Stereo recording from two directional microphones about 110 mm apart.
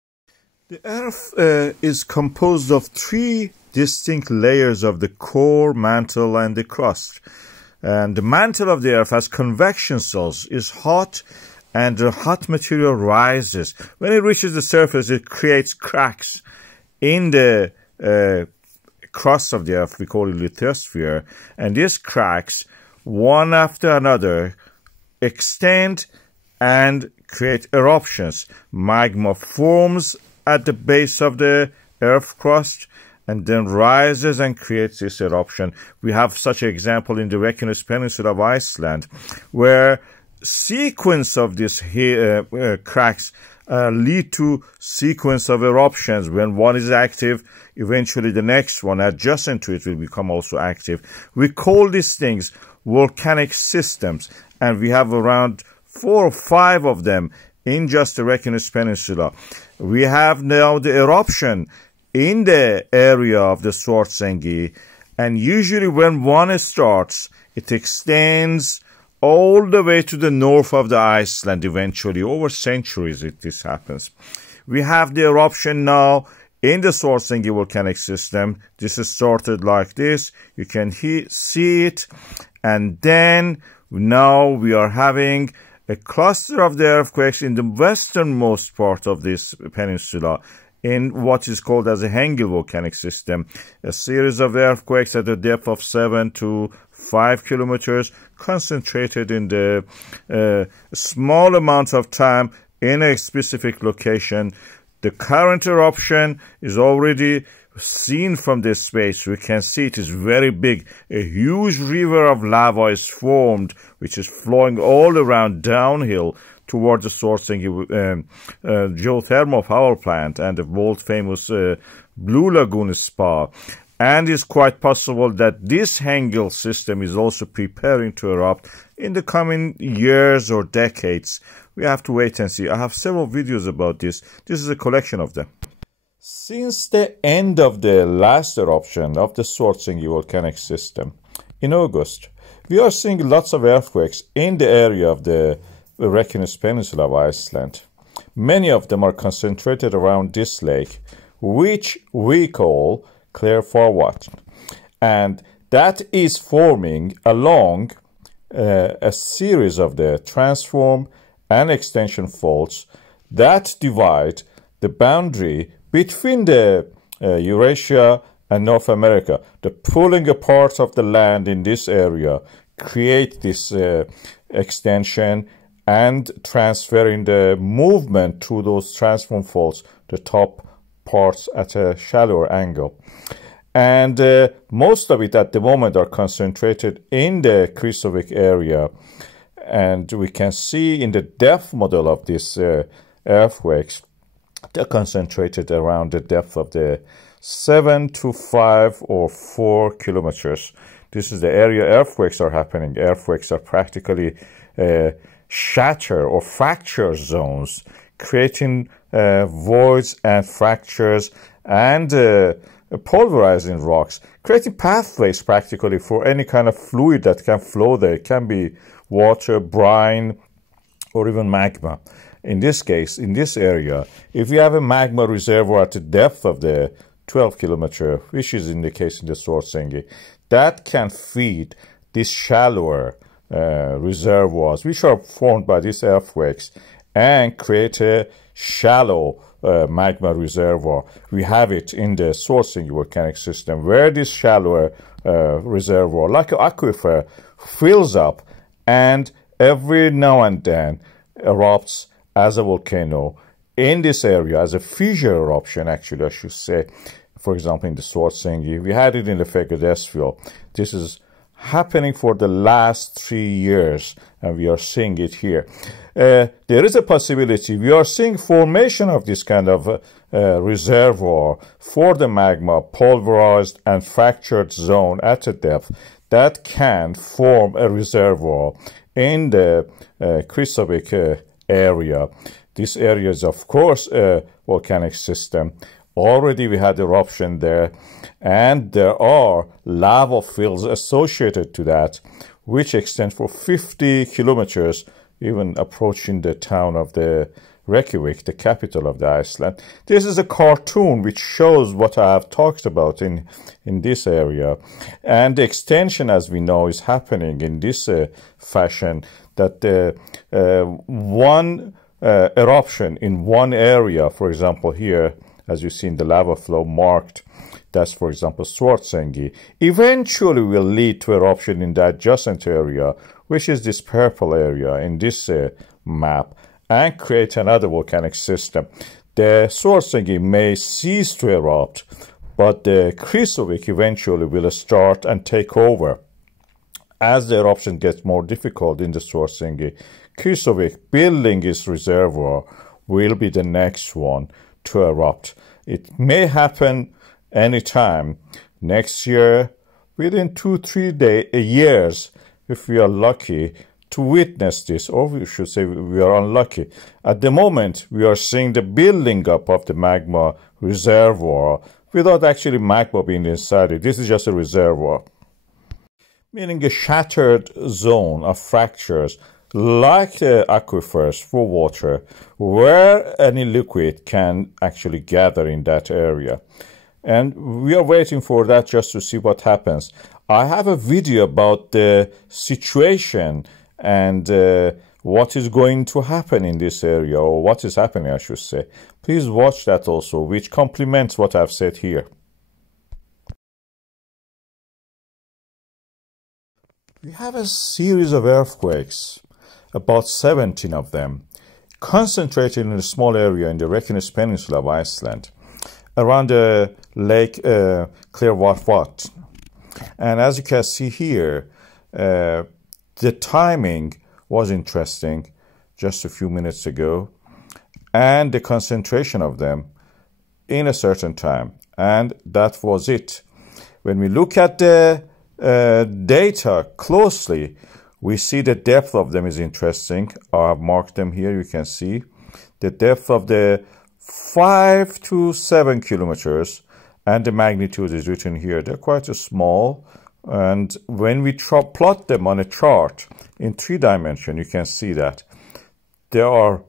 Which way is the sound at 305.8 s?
50° left (ahead or behind).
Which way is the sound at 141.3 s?
65° left (ahead or behind).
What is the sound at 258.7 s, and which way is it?
Speech, 45° left (ahead or behind).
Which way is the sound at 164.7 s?
50° left (ahead or behind).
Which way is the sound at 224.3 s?
55° left (ahead or behind).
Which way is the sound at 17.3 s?
20° left (ahead or behind).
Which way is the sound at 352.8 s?
50° left (ahead or behind).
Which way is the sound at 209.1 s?
30° left (ahead or behind).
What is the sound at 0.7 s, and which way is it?
Speech, 30° left (ahead or behind).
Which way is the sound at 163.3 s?
75° left (ahead or behind).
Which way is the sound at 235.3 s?
40° left (ahead or behind).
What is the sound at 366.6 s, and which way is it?
Speech, 50° left (ahead or behind).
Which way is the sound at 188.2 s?
55° left (ahead or behind).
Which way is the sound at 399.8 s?
45° left (ahead or behind).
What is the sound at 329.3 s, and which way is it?
Speech, 50° left (ahead or behind).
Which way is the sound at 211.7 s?
25° left (ahead or behind).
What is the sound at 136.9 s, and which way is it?
Speech, 65° left (ahead or behind).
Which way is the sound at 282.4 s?
50° left (ahead or behind).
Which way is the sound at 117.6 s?
15° left (ahead or behind).